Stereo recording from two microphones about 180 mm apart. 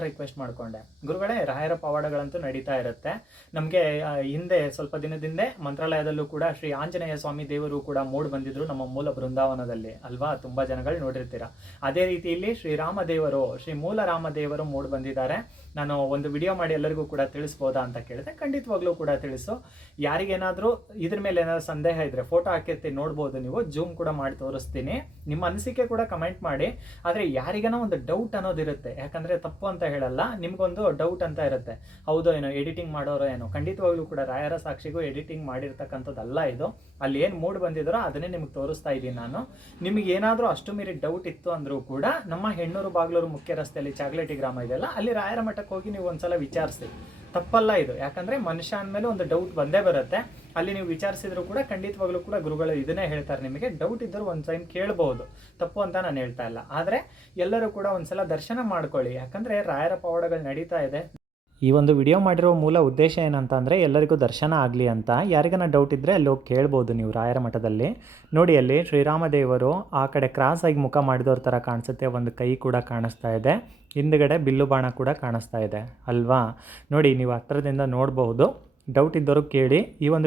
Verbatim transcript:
Request ಮಾಡಿಕೊಂಡೆ. ಗುರುಗಳೇ, ರಾಯರ ಪವಾಡಗಳಂತೂ ನಡೀತಾ ಇರುತ್ತೆ. ನಮಗೆ ಹಿಂದೆ ಸ್ವಲ್ಪ ದಿನದಿಂದೆ ಮಂತ್ರಾಲಯದಲ್ಲೂ ಕೂಡ ಶ್ರೀ ಆಂಜನೇಯ ಸ್ವಾಮಿ ದೇವರು ಕೂಡ ಮೂಡ್ ಬಂದಿದ್ರು ನಮ್ಮ ಮೂಲ ಬೃಂದಾವನದಲ್ಲಿ ಅಲ್ವಾ, ತುಂಬ ಜನಗಳು ನೋಡಿರ್ತೀರ. ಅದೇ ರೀತಿಯಲ್ಲಿ ಶ್ರೀರಾಮ ದೇವರು ಶ್ರೀ ಮೂಲ ರಾಮ ದೇವರು ಮೂಡ್ ಬಂದಿದ್ದಾರೆ. ನಾನು ಒಂದು ವಿಡಿಯೋ ಮಾಡಿ ಎಲ್ಲರಿಗೂ ಕೂಡ ತಿಳಿಸ್ಬೋದಾ ಅಂತ ಕೇಳಿದೆ. ಖಂಡಿತವಾಗ್ಲೂ ಕೂಡ ತಿಳಿಸು. ಯಾರಿಗೇನಾದರೂ ಇದ್ರ ಮೇಲೆ ಏನಾದರೂ ಸಂದೇಹ ಇದ್ರೆ ಫೋಟೋ ಹಾಕಿರ್ತೀನಿ, ನೋಡ್ಬೋದು ನೀವು, ಜೂಮ್ ಕೂಡ ಮಾಡಿ ತೋರಿಸ್ತೀನಿ. ನಿಮ್ಮ ಅನಿಸಿಕೆ ಕೂಡ ಕಮೆಂಟ್ ಮಾಡಿ. ಆದರೆ ಯಾರಿಗೇನೋ ಒಂದು ಡೌಟ್ ಅನ್ನೋದಿರುತ್ತೆ, ಯಾಕಂದರೆ ತಪ್ಪು ಅಂತ ಹೇಳಲ್ಲ, ನಿಮ್ಗೊಂದು ಡೌಟ್ ಅಂತ ಇರುತ್ತೆ, ಹೌದೋ ಏನೋ ಎಡಿಟಿಂಗ್ ಮಾಡೋರೋ ಏನೋ. ಖಂಡಿತವಾಗ್ಲೂ ಕೂಡ ರಾಯರ ಸಾಕ್ಷಿಗೂ ಎಡಿಟಿಂಗ್ ಮಾಡಿರ್ತಕ್ಕಂಥದ್ದಲ್ಲ ಇದು. ಅಲ್ಲಿ ಏನು ಮೂಡ್ ಬಂದಿದ್ರೋ ಅದನ್ನೇ ನಿಮ್ಗೆ ತೋರಿಸ್ತಾ ಇದ್ದೀನಿ ನಾನು. ನಿಮಗೆ ಏನಾದರೂ ಅಷ್ಟು ಮೀರಿ ಡೌಟ್ ಇತ್ತು ಅಂದರೂ ಕೂಡ ನಮ್ಮ ಹೆಣ್ಣೂರು ಬಾಗ್ಲೂರು ಮುಖ್ಯ ರಸ್ತೆಯಲ್ಲಿ ಚಾಕ್ಲೇಟಿ ಗ್ರಾಮ ಇದೆಯಲ್ಲ, ಅಲ್ಲಿ ರಾಯರ ಮಠಕ್ಕೆ ಹೋಗಿ ನೀವು ಒಂದ್ಸಲ ವಿಚಾರಿಸಿ. ತಪ್ಪಲ್ಲ ಇದು, ಯಾಕಂದರೆ ಮನುಷ್ಯ ಅಂದಮೇಲೆ ಒಂದು ಡೌಟ್ ಬಂದೇ ಬರುತ್ತೆ. ಅಲ್ಲಿ ನೀವು ವಿಚಾರಿಸಿದ್ರು ಕೂಡ ಖಂಡಿತವಾಗ್ಲೂ ಕೂಡ ಗುರುಗಳು ಇದನ್ನೇ ಹೇಳ್ತಾರೆ, ನಿಮಗೆ ಡೌಟ್ ಇದ್ದರೂ ಒಂದು ಟೈಮ್ ಕೇಳ್ಬೋದು, ತಪ್ಪು ಅಂತ ನಾನು ಹೇಳ್ತಾ ಇಲ್ಲ. ಆದರೆ ಎಲ್ಲರೂ ಕೂಡ ಒಂದ್ಸಲ ದರ್ಶನ ಮಾಡ್ಕೊಳ್ಳಿ, ಯಾಕಂದರೆ ರಾಯರ ಪವಾಡಗಳು ನಡೀತಾ ಇದೆ. ಈ ಒಂದು ವಿಡಿಯೋ ಮಾಡಿರೋ ಮೂಲ ಉದ್ದೇಶ ಏನಂತ ಅಂದರೆ ಎಲ್ಲರಿಗೂ ದರ್ಶನ ಆಗಲಿ ಅಂತ. ಯಾರಿಗಾನ ಡೌಟ್ ಇದ್ದರೆ ಅಲ್ಲಿ ಹೋಗಿ ಕೇಳ್ಬೋದು ನೀವು ರಾಯರ ಮಠದಲ್ಲಿ. ನೋಡಿ, ಅಲ್ಲಿ ಶ್ರೀರಾಮ ದೇವರು ಆ ಕಡೆ ಕ್ರಾಸ್ ಆಗಿ ಮುಖ ಮಾಡಿದವ್ರ ಥರ ಕಾಣಿಸುತ್ತೆ. ಒಂದು ಕೈ ಕೂಡ ಕಾಣಿಸ್ತಾ ಇದೆ, ಹಿಂದುಗಡೆ ಬಿಲ್ಲು ಬಾಣ ಕೂಡ ಕಾಣಿಸ್ತಾ ಇದೆ ಅಲ್ವಾ. ನೋಡಿ, ನೀವು ಹತ್ತಿರದಿಂದ ನೋಡಬಹುದು. ಡೌಟ್ ಇದ್ದವರು ಕೇಳಿ. ಈ ಒಂದು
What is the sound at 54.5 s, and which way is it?
Speech, 5° left (ahead or behind).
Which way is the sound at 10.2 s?
5° left (ahead or behind).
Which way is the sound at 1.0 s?
5° left (ahead or behind).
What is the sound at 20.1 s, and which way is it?
Speech, 5° left (ahead or behind).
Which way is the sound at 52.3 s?
5° left (ahead or behind).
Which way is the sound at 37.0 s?
5° left (ahead or behind).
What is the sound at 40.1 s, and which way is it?
Speech, 5° left (ahead or behind).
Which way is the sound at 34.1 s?
5° left (ahead or behind).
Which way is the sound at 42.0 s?
5° left (ahead or behind).